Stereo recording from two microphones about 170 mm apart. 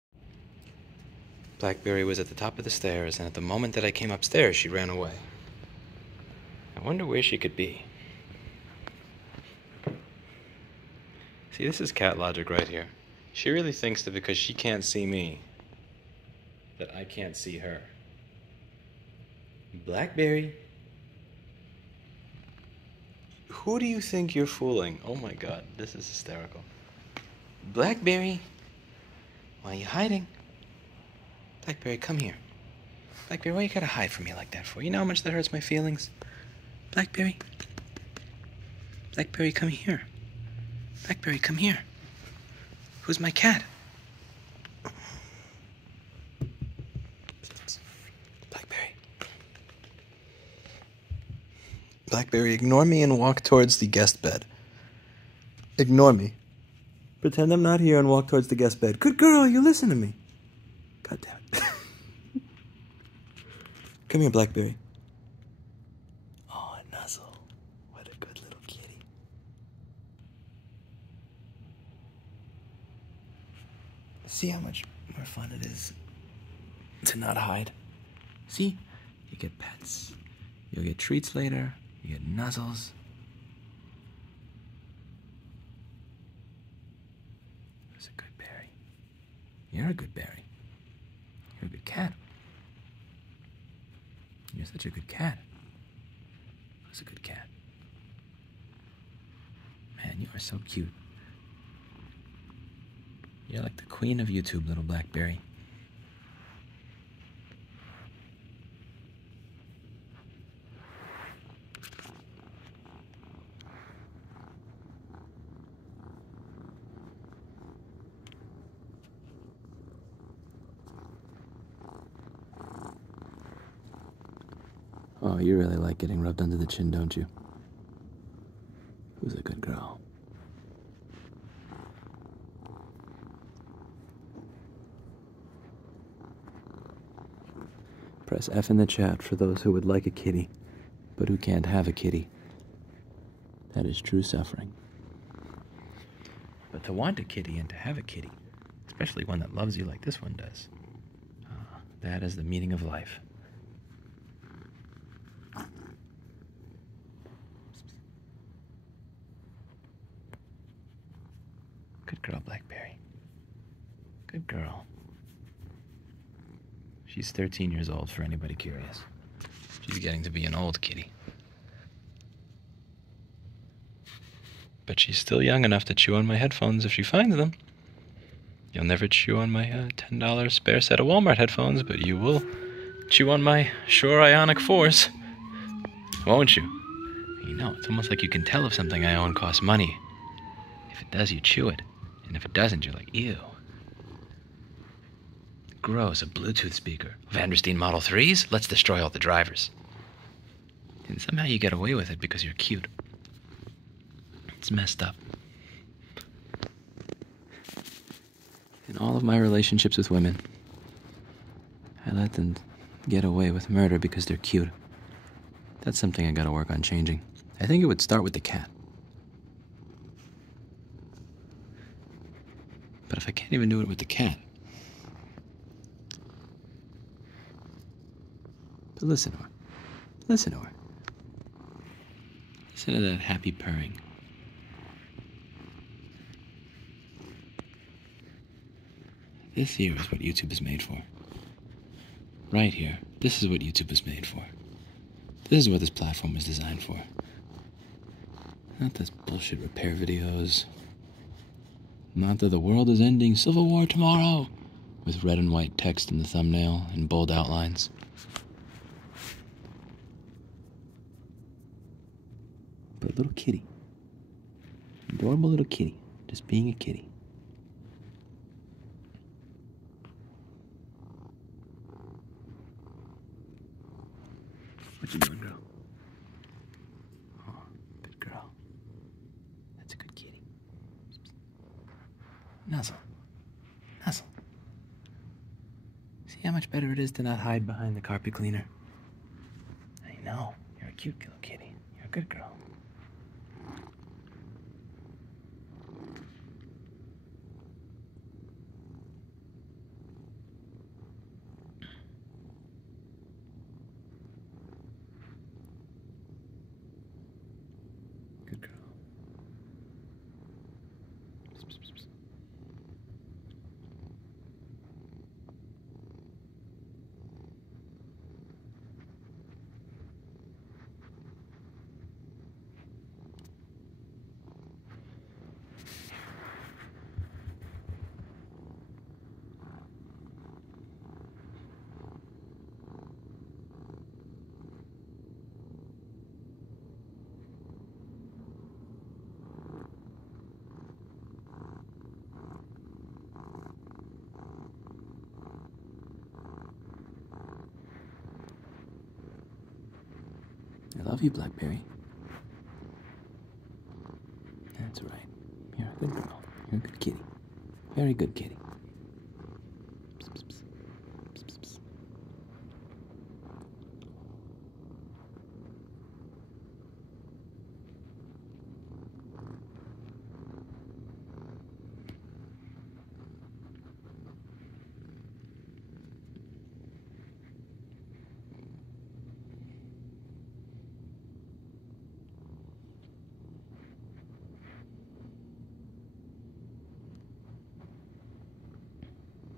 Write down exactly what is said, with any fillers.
Blackberry was at the top of the stairs, and at the moment that I came upstairs, she ran away. I wonder where she could be. See, this is cat logic right here. She really thinks that because she can't see me, that I can't see her. Blackberry, who do you think you're fooling? Oh my God, this is hysterical. Blackberry, why are you hiding? Blackberry, come here. Blackberry, why you gotta hide from me like that for? You know how much that hurts my feelings? Blackberry, Blackberry, come here. Blackberry, come here. Who's my cat? Blackberry. Blackberry, ignore me and walk towards the guest bed. Ignore me. Pretend I'm not here and walk towards the guest bed. Good girl, you listen to me. God damn it. Come here, Blackberry. Oh, nuzzle. What a good little kitty. See how much more fun it is to not hide? See? You get pets. You'll get treats later. You get nuzzles. That's a good berry. You're a good berry. You're a good cat. You're such a good cat. Who's a good cat? Man, you are so cute. You're like the queen of YouTube, little Blackberry. Oh, you really like getting rubbed under the chin, don't you? Who's a good girl? Press F in the chat for those who would like a kitty, but who can't have a kitty. That is true suffering. But to want a kitty and to have a kitty, especially one that loves you like this one does, uh, that is the meaning of life. Good girl, Blackberry. Good girl. She's thirteen years old, for anybody curious. She's getting to be an old kitty. But she's still young enough to chew on my headphones if she finds them. You'll never chew on my uh, ten dollar spare set of Walmart headphones, but you will chew on my Shure Ionic fours. Won't you? You know, it's almost like you can tell if something I own costs money. If it does, you chew it. And if it doesn't, you're like, ew. Gross, a Bluetooth speaker. Vandersteen Model threes? Let's destroy all the drivers. And somehow you get away with it because you're cute. It's messed up. In all of my relationships with women, I let them get away with murder because they're cute. That's something I gotta work on changing. I think it would start with the cat. But if I can't even do it with the cat... But listen to her. Listen to her. Listen to that happy purring. This here is what YouTube is made for. Right here. This is what YouTube is made for. This is what this platform was designed for. Not this bullshit repair videos. Not that the world is ending, Civil War tomorrow, with red and white text in the thumbnail and bold outlines. But a little kitty. Adorable little kitty. Just being a kitty. What you doing, girl? Oh, good girl. That's a good kitty. Nuzzle. Nuzzle. See how much better it is to not hide behind the carpet cleaner? I know. You're a cute little kitty. You're a good girl. Good girl. Psst, psst, psst. I love you, Blackberry. That's right. You're a good girl. You're a good kitty. Very good kitty. Psst, psst, psst. Psst, psst, psst.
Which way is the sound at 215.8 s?
10° left (ahead or behind).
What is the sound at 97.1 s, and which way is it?
Speech, 20° left (ahead or behind).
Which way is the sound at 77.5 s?
35° left (ahead or behind).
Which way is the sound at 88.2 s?
20° left (ahead or behind).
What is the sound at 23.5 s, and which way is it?
Speech, centre (ahead or behind).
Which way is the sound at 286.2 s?
20° left (ahead or behind).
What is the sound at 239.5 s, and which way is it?
Speech, 55° left (ahead or behind).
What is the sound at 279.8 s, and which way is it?
Whispering, 25° left (ahead or behind).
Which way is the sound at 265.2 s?
30° right (ahead or behind).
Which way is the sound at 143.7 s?
40° right (ahead or behind).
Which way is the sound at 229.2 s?
35° left (ahead or behind).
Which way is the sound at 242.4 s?
40° left (ahead or behind).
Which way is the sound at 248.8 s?
90° left.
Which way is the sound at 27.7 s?
5° left (ahead or behind).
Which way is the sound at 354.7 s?
30° left (ahead or behind).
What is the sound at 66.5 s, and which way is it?
Whispering, 40° left (ahead or behind).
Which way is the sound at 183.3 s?
10° left (ahead or behind).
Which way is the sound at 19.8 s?
50° right (ahead or behind).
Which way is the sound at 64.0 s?
40° left (ahead or behind).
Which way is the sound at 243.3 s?
55° left (ahead or behind).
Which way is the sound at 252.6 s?
65° left (ahead or behind).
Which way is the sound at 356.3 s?
30° left (ahead or behind).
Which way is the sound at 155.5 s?
25° left (ahead or behind).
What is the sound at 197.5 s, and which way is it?
Speech, 5° left (ahead or behind).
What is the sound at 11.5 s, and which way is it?
Speech, 15° left (ahead or behind).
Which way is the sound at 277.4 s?
20° left (ahead or behind).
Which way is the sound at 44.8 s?
20° left (ahead or behind).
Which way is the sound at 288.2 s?
10° left (ahead or behind).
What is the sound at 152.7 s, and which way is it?
Speech, 15° left (ahead or behind).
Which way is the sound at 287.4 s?
Centre (ahead or behind).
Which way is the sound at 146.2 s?
10° left (ahead or behind).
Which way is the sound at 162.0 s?
5° left (ahead or behind).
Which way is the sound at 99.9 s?
30° left (ahead or behind).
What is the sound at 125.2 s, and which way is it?
Speech, 25° right (ahead or behind).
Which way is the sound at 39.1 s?
5° left (ahead or behind).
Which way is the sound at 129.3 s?
30° right (ahead or behind).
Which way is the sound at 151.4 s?
5° right (ahead or behind).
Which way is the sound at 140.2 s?
5° right (ahead or behind).